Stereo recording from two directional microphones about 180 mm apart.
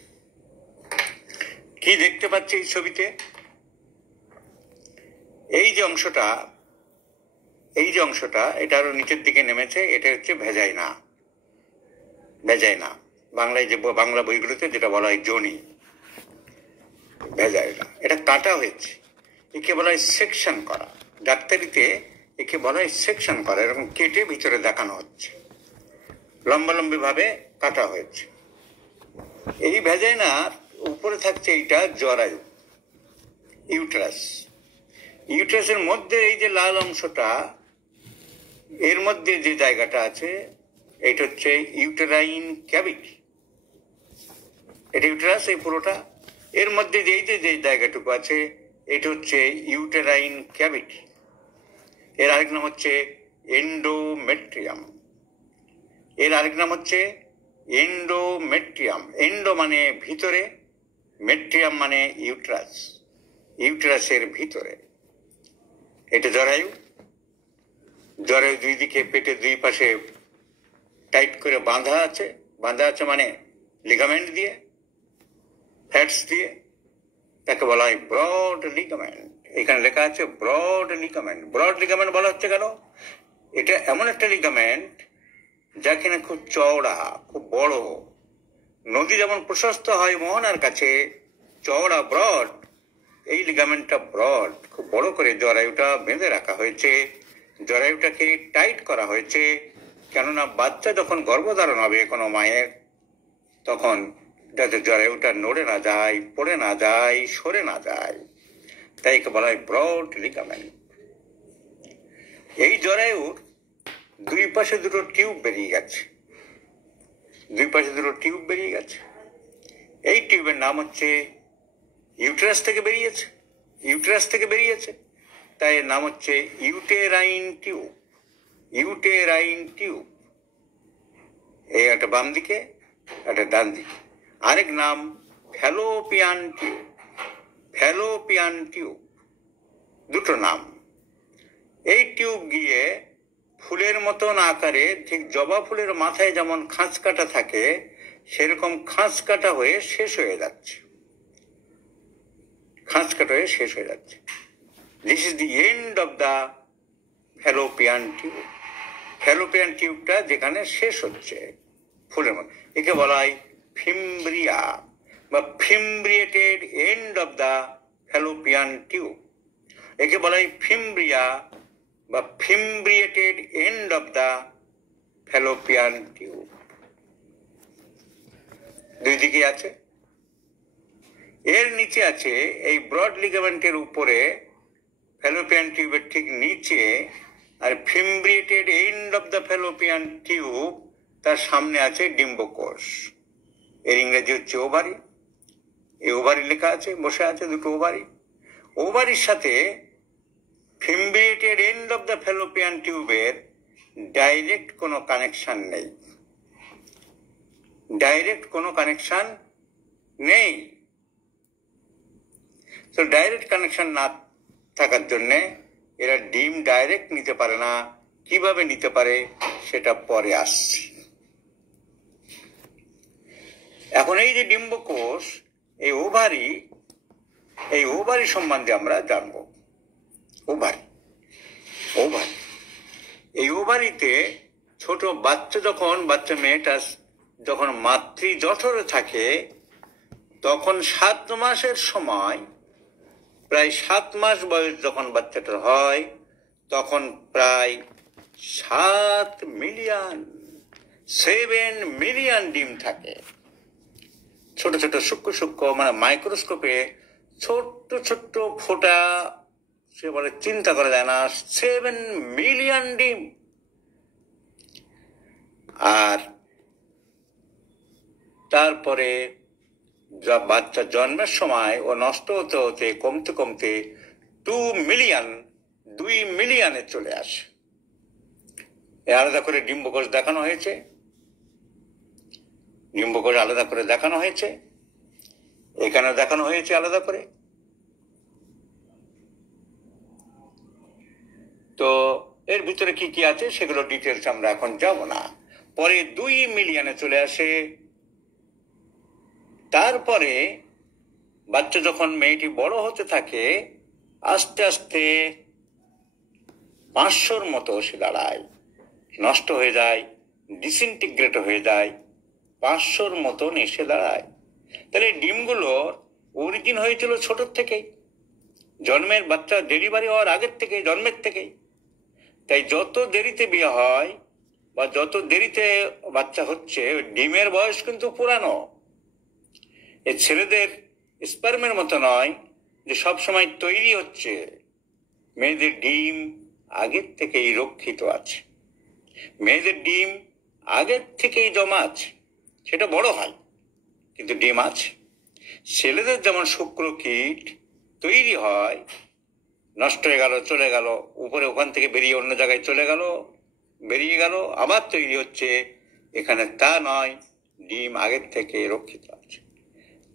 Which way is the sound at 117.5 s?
10° right (ahead or behind).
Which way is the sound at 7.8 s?
10° right (ahead or behind).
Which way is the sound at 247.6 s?
10° right (ahead or behind).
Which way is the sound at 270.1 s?
10° right (ahead or behind).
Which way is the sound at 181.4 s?
10° right (ahead or behind).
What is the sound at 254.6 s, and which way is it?
A man's voice, 5° right (ahead or behind).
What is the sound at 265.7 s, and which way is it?
A man's voice, 10° right (ahead or behind).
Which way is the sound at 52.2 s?
5° right (ahead or behind).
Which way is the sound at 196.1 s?
10° right (ahead or behind).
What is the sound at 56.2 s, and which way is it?
A man's voice, 10° right (ahead or behind).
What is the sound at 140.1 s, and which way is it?
A man's voice, 10° right (ahead or behind).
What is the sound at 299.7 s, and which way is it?
A man's voice, 5° right (ahead or behind).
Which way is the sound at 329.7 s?
5° right (ahead or behind).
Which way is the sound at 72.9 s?
10° right (ahead or behind).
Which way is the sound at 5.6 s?
10° right (ahead or behind).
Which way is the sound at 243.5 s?
10° right (ahead or behind).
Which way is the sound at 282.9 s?
10° right (ahead or behind).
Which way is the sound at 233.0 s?
10° right (ahead or behind).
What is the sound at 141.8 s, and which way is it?
A man's voice, 10° right (ahead or behind).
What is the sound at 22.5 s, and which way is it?
A man's voice, 10° right (ahead or behind).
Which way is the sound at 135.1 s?
10° right (ahead or behind).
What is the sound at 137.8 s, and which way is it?
A man's voice, 10° right (ahead or behind).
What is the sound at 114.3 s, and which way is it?
A man's voice, 10° right (ahead or behind).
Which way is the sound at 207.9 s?
10° right (ahead or behind).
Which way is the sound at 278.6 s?
10° right (ahead or behind).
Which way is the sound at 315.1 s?
5° right (ahead or behind).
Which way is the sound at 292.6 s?
10° right (ahead or behind).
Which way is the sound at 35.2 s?
5° right (ahead or behind).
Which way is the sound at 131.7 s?
10° right (ahead or behind).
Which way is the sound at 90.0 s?
10° right (ahead or behind).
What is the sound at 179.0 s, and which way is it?
A man's voice, 10° right (ahead or behind).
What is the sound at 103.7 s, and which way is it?
A man's voice, 10° right (ahead or behind).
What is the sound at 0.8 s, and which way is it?
Cutlery, 5° right (ahead or behind).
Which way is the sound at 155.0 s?
10° right (ahead or behind).